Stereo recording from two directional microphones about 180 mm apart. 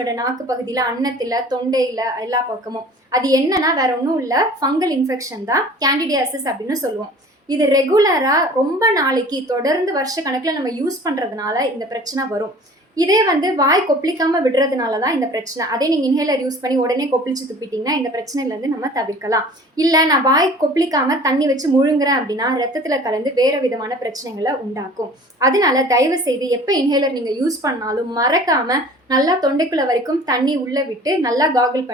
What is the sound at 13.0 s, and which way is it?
A woman's voice, 20° right (ahead or behind).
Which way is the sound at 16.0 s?
20° right (ahead or behind).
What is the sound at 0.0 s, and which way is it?
A woman's voice, 20° right (ahead or behind).